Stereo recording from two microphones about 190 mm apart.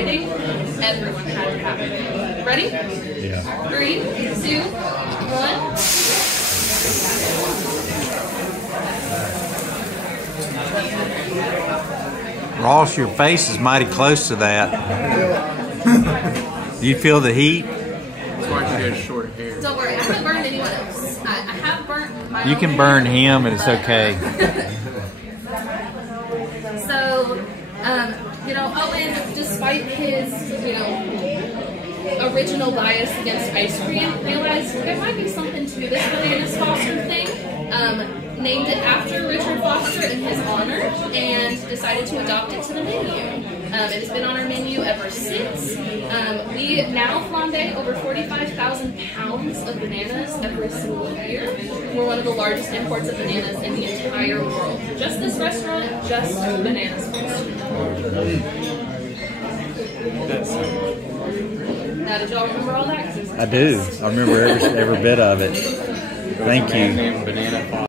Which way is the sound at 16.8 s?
5° right (ahead or behind).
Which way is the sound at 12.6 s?
10° right (ahead or behind).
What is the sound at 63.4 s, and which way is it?
Speech, 50° right (ahead or behind).